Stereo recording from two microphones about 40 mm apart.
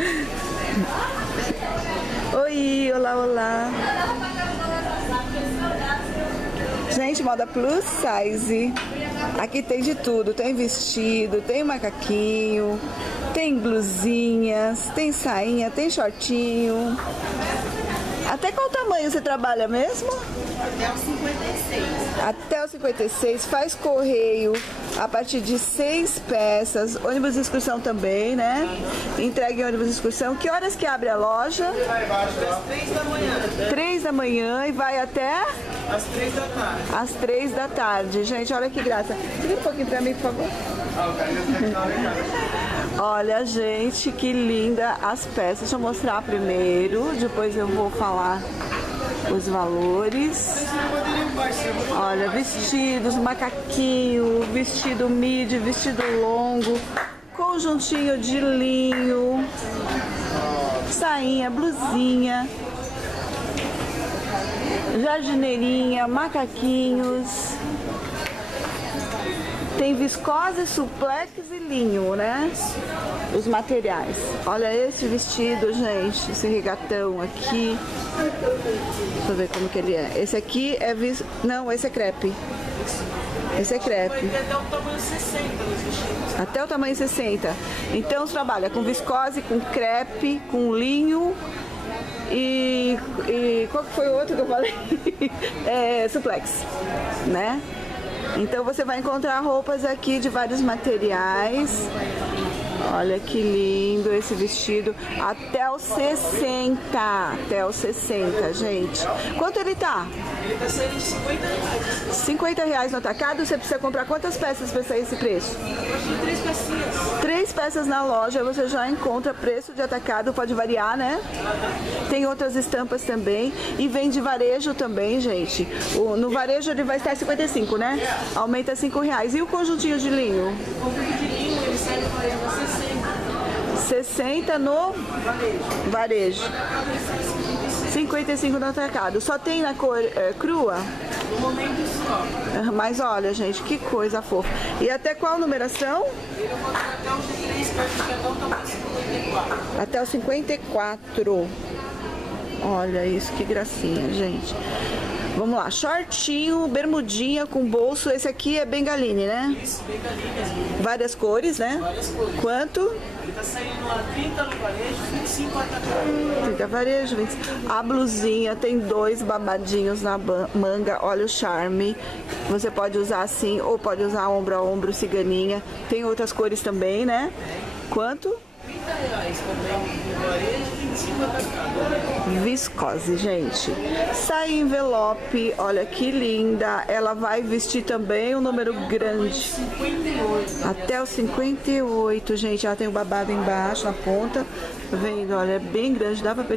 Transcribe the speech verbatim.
Oi, olá, olá. Gente, moda plus size. Aqui tem de tudo, tem vestido, tem macaquinho, tem blusinhas, tem sainha, tem shortinho. Até qual tamanho você trabalha mesmo? Até o cinquenta e seis. Até o cinquenta e seis, faz correio a partir de seis peças, ônibus de excursão também, né? Entrega em ônibus de excursão. Que horas que abre a loja? Às três da manhã. Três da manhã e vai até? Às três da tarde. Às três da tarde. Gente, olha que graça. Vira um pouquinho pra mim, por favor. Olha, gente, que linda as peças. Deixa eu mostrar primeiro, depois eu vou falar os valores. Olha, vestidos, macaquinho, vestido midi, vestido longo, conjuntinho de linho, sainha, blusinha, jardineirinha, macaquinhos. Tem viscose, suplex e linho, né? Os materiais. Olha esse vestido, gente. Esse regatão aqui. Deixa eu ver como que ele é. Esse aqui é vis... Não, esse é crepe. Esse é crepe. Até o tamanho sessenta nos vestidos. Até o tamanho sessenta. Então você trabalha com viscose, com crepe, com linho e... e... qual que foi o outro que eu falei? é, suplex, né? Então você vai encontrar roupas aqui de vários materiais. Olha que lindo esse vestido. Até o sessenta. Até o sessenta, gente. Quanto ele tá? Ele tá saindo de cinquenta reais. cinquenta reais no atacado. Você precisa comprar quantas peças para sair esse preço? Três pecinhas. Três peças na loja você já encontra preço de atacado. Pode variar, né? Tem outras estampas também. E vem de varejo também, gente. O, no varejo ele vai estar cinquenta e cinco, né? Aumenta cinco reais. E o conjuntinho de linho? O conjunto de linho ele sai de sessenta. sessenta no varejo. cinquenta e cinco no atacado. Só tem na cor é, crua? No momento só. Mas olha, gente, que coisa fofa. E até qual numeração? Até o cinquenta e quatro. Olha isso, que gracinha, gente. Vamos lá, shortinho, bermudinha com bolso. Esse aqui é bengaline, né? Isso, bengaline. Várias cores, né? Várias cores. Quanto? Ele tá saindo a trinta no varejo, vinte e cinco atacado. trinta varejo, vinte e cinco. A blusinha tem dois babadinhos na manga. Olha o charme. Você pode usar assim ou pode usar ombro a ombro, ciganinha. Tem outras cores também, né? Quanto? trinta reais também no varejo, vinte e cinco atacado. Viscose, gente. Sai envelope, olha que linda. Ela vai vestir também um número grande. cinquenta e oito. Até o cinquenta e oito, gente. Ela tem o babado embaixo, na ponta. Tá vendo? Olha, é bem grande, dá pra perceber.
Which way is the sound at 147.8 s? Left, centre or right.
Centre.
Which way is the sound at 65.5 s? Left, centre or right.
Centre.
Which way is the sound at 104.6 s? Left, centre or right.
Left.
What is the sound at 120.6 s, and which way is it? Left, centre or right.
A woman's voice, left.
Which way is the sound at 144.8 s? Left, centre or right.
Left.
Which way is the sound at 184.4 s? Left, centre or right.
Centre.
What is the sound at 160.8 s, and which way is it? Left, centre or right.
Speech, centre.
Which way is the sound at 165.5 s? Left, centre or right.
Centre.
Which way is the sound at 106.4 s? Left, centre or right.
Left.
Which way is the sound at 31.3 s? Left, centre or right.
Left.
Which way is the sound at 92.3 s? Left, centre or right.
Left.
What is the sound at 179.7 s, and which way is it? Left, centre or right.
Speech, centre.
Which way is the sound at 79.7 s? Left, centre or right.
Centre.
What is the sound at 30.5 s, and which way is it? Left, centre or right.
Speech, left.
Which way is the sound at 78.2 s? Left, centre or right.
Centre.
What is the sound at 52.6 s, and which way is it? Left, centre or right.
A woman's voice, left.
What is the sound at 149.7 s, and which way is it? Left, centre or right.
A woman's voice, left.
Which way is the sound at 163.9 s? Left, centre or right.
Centre.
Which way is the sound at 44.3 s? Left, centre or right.
Left.